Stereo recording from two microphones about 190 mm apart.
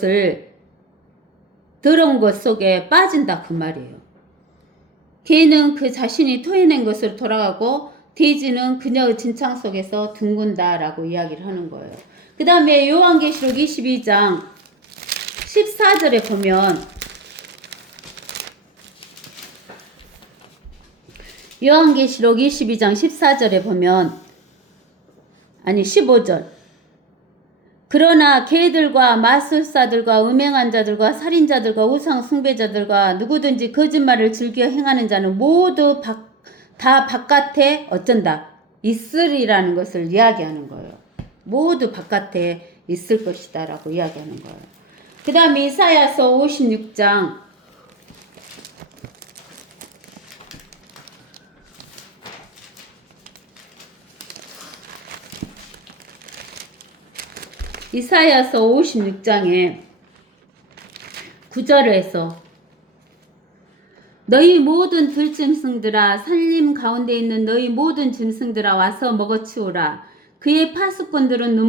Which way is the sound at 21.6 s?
55° right (ahead or behind).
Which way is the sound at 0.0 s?
50° right (ahead or behind).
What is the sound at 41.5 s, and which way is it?
A woman's voice, 50° right (ahead or behind).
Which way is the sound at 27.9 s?
55° right (ahead or behind).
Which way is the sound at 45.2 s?
45° right (ahead or behind).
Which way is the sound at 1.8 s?
50° right (ahead or behind).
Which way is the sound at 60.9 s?
55° right (ahead or behind).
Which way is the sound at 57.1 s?
55° right (ahead or behind).